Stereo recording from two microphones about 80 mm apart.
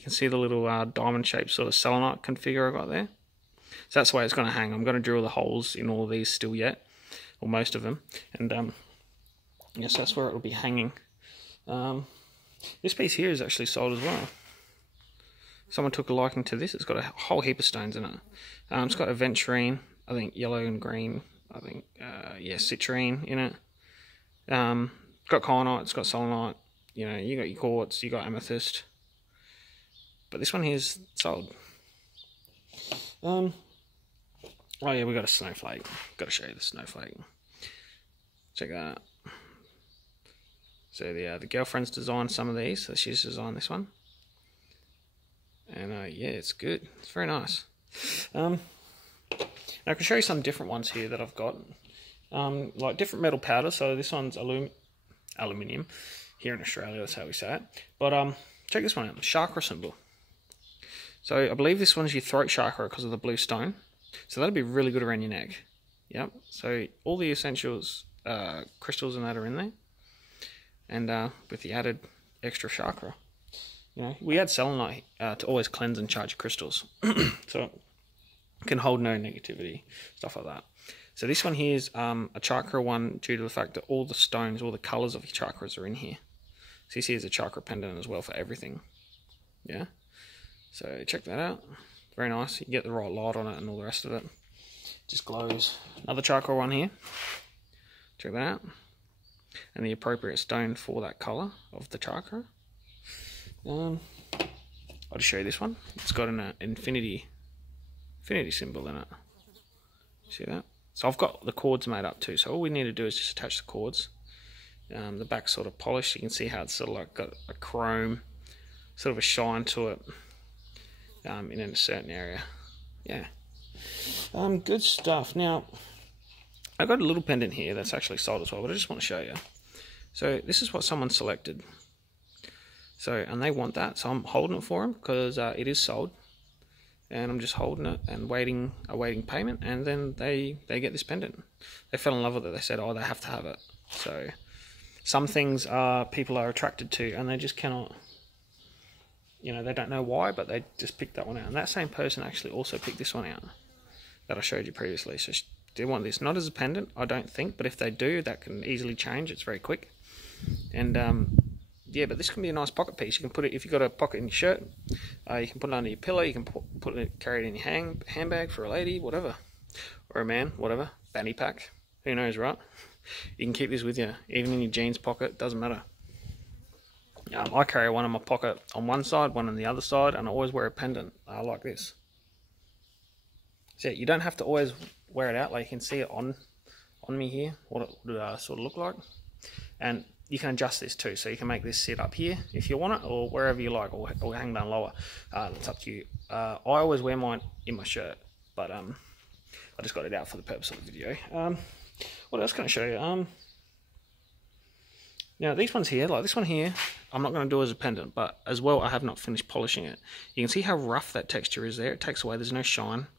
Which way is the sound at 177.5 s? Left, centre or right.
Right.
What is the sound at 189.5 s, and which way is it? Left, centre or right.
Speech, centre.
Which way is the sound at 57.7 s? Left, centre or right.
Right.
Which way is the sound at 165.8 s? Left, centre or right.
Centre.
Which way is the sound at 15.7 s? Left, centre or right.
Centre.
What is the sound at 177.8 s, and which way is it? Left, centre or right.
Speech, centre.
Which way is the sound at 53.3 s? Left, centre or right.
Centre.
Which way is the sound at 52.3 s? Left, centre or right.
Right.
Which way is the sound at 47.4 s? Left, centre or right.
Centre.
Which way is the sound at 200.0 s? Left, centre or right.
Centre.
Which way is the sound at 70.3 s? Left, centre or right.
Centre.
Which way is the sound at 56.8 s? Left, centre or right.
Centre.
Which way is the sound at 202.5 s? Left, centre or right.
Centre.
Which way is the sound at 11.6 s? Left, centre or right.
Right.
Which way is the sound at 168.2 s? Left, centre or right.
Centre.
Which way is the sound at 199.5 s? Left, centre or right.
Centre.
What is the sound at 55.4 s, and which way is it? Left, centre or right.
Speech, centre.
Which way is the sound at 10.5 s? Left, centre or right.
Right.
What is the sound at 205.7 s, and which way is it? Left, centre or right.
Speech, right.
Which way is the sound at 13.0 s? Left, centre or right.
Centre.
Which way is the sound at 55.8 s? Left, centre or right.
Right.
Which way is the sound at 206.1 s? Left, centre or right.
Centre.